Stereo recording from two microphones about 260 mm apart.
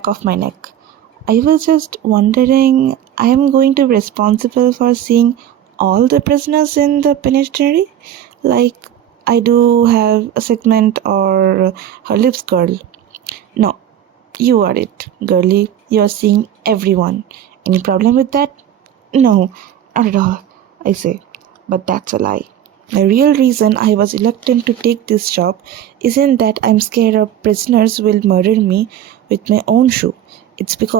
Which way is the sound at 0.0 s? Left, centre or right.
Right.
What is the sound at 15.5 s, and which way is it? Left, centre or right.
Speech, right.